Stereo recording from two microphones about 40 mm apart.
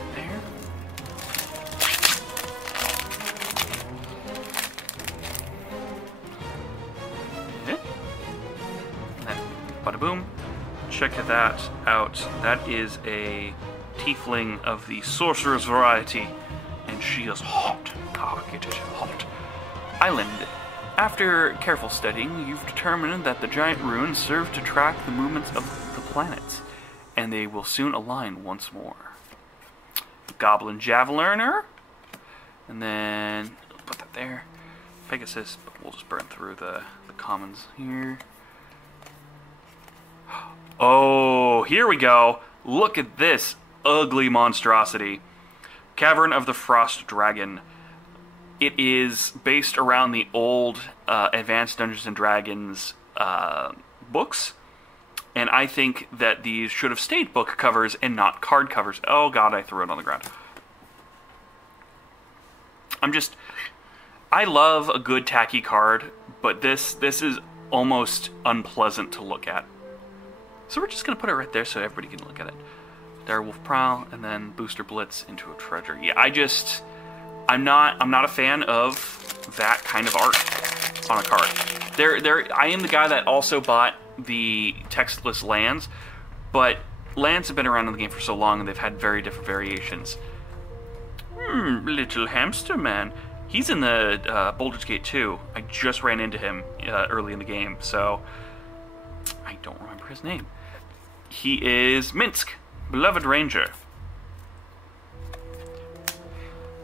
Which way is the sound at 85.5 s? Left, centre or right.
Left.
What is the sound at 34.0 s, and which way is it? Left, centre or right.
Speech, centre.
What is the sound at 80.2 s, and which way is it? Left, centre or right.
Speech, centre.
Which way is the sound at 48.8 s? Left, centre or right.
Left.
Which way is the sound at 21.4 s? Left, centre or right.
Left.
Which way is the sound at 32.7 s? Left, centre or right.
Left.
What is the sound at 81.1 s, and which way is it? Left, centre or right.
Speech, centre.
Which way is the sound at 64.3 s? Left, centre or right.
Left.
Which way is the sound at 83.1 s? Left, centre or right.
Left.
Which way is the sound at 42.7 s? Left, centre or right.
Left.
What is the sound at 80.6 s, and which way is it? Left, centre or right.
Crumpling, left.